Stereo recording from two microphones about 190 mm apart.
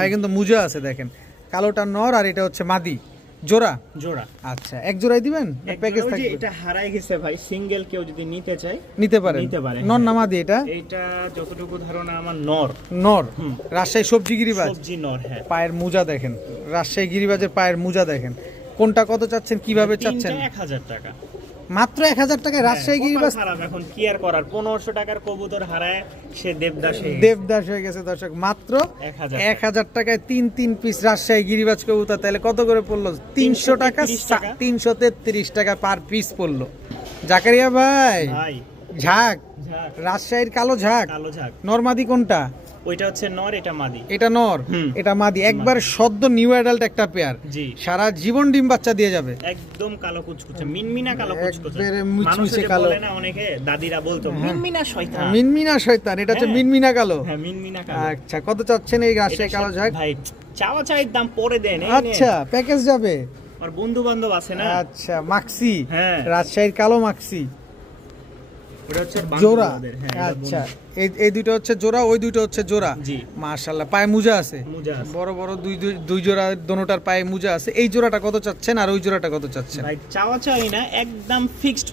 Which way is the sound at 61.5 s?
50° right (ahead or behind).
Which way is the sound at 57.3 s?
45° right (ahead or behind).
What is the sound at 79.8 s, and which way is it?
Speech, 60° right (ahead or behind).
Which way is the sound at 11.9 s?
55° right (ahead or behind).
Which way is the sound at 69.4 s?
20° left (ahead or behind).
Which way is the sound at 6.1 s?
55° right (ahead or behind).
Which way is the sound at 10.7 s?
65° right (ahead or behind).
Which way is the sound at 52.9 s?
50° right (ahead or behind).